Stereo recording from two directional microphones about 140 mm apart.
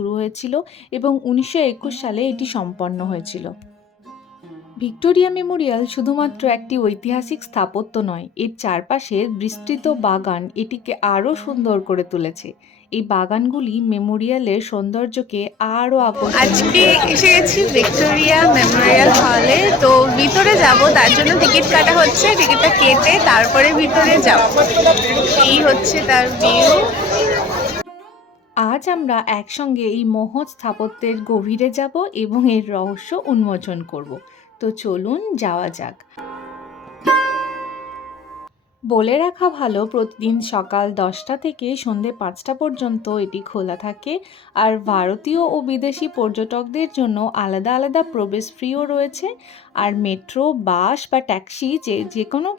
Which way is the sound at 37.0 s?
Centre (ahead or behind).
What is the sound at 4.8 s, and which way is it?
Speech, 40° left (ahead or behind).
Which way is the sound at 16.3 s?
10° right (ahead or behind).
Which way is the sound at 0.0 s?
50° left (ahead or behind).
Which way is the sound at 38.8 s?
40° left (ahead or behind).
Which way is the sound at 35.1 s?
50° left (ahead or behind).